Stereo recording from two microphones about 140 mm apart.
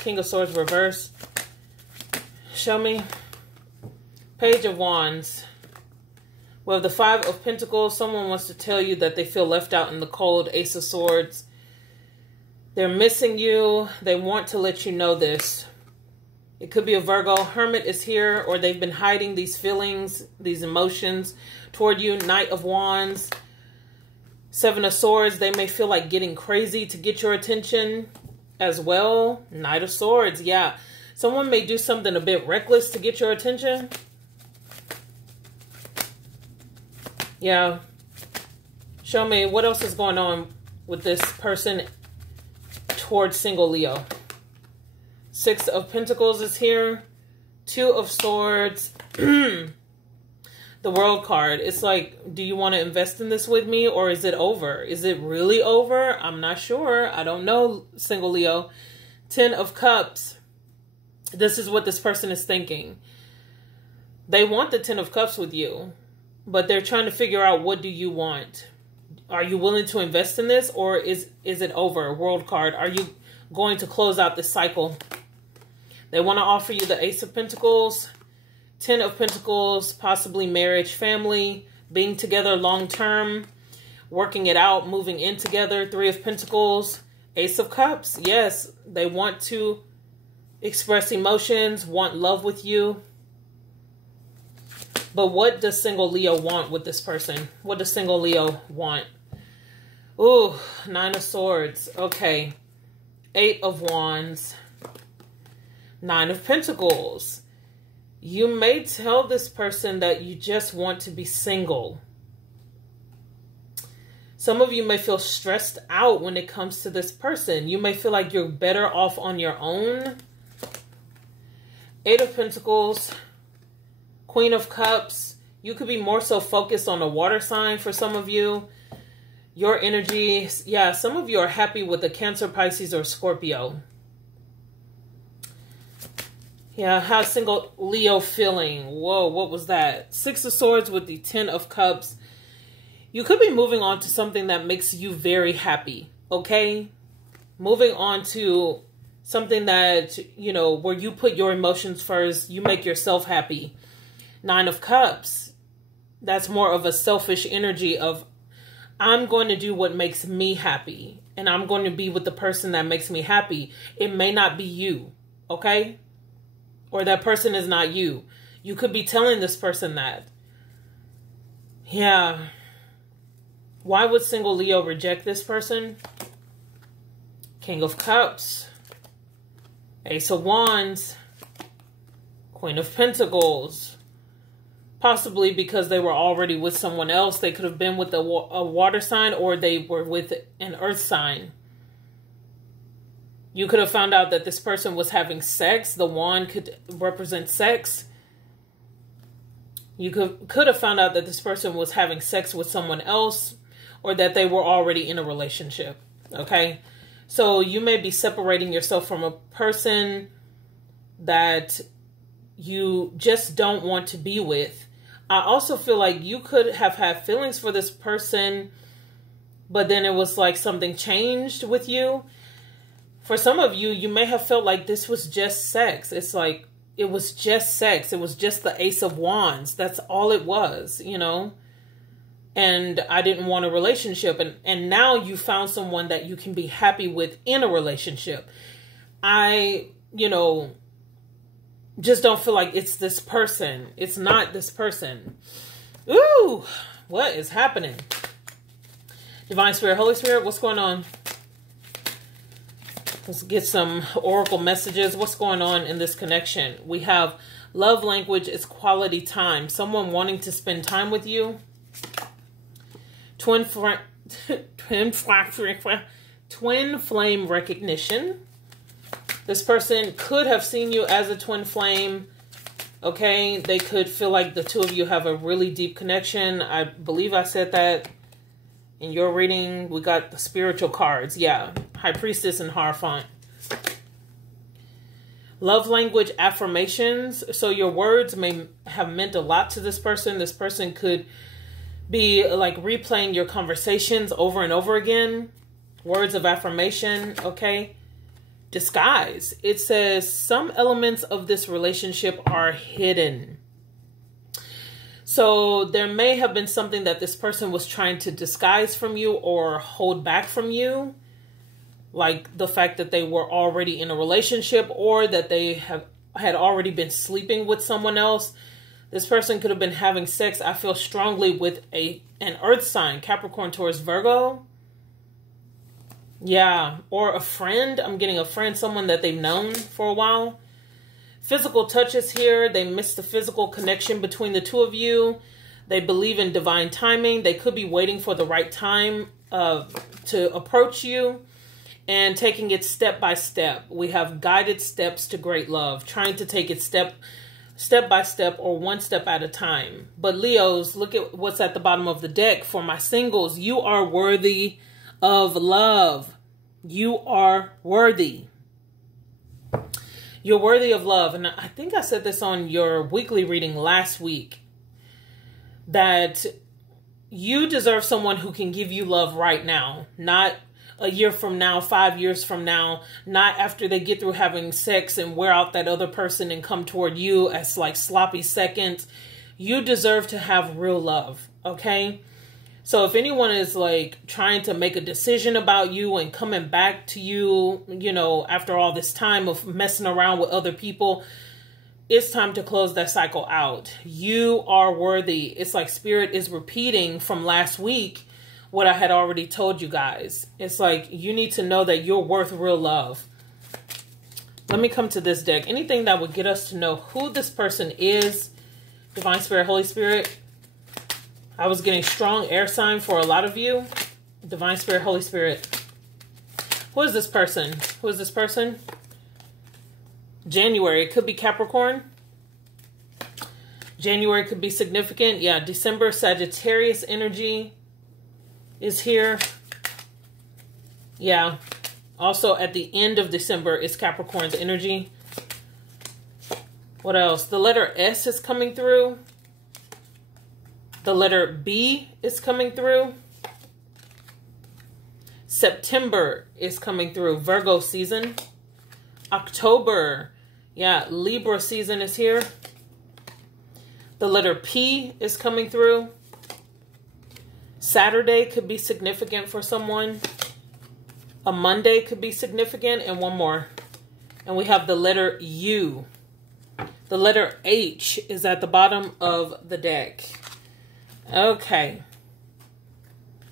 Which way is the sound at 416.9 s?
30° right (ahead or behind).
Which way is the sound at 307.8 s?
35° right (ahead or behind).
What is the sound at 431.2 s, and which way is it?
Speech, 25° right (ahead or behind).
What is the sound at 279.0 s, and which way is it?
Speech, 25° right (ahead or behind).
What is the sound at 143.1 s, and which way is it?
A woman's voice, 35° right (ahead or behind).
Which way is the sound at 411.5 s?
30° right (ahead or behind).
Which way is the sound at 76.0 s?
30° right (ahead or behind).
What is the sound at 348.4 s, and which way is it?
Speech, 30° right (ahead or behind).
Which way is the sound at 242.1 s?
35° right (ahead or behind).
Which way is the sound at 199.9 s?
30° right (ahead or behind).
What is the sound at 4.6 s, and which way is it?
Speech, 25° right (ahead or behind).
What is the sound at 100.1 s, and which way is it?
Speech, 30° right (ahead or behind).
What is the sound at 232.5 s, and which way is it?
Speech, 30° right (ahead or behind).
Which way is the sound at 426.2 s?
30° right (ahead or behind).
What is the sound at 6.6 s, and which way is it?
Speech, 30° right (ahead or behind).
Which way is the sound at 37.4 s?
30° right (ahead or behind).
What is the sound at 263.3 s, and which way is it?
Speech, 35° right (ahead or behind).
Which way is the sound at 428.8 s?
25° right (ahead or behind).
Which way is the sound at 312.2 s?
30° right (ahead or behind).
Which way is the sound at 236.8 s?
30° right (ahead or behind).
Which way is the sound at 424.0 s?
30° right (ahead or behind).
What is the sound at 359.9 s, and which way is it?
Speech, 35° right (ahead or behind).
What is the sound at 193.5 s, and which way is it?
Speech, 30° right (ahead or behind).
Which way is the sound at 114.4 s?
25° right (ahead or behind).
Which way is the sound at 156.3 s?
30° right (ahead or behind).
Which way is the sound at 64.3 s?
30° right (ahead or behind).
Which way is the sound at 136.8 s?
25° right (ahead or behind).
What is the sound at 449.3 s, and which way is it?
Speech, 30° right (ahead or behind).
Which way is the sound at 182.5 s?
30° right (ahead or behind).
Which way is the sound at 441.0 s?
30° right (ahead or behind).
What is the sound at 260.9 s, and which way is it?
Speech, 30° right (ahead or behind).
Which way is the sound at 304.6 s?
30° right (ahead or behind).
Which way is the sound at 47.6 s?
30° right (ahead or behind).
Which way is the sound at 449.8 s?
35° right (ahead or behind).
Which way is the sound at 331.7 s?
25° right (ahead or behind).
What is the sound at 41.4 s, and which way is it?
Speech, 30° right (ahead or behind).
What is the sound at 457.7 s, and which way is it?
Speech, 30° right (ahead or behind).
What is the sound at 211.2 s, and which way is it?
Speech, 25° right (ahead or behind).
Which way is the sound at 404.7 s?
30° right (ahead or behind).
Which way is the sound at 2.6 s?
25° right (ahead or behind).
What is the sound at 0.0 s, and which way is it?
Speech, 30° right (ahead or behind).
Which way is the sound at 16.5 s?
25° right (ahead or behind).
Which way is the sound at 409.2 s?
30° right (ahead or behind).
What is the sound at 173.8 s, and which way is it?
Speech, 25° right (ahead or behind).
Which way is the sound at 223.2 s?
25° right (ahead or behind).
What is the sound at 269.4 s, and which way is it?
Speech, 30° right (ahead or behind).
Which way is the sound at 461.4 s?
30° right (ahead or behind).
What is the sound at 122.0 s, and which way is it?
Speech, 25° right (ahead or behind).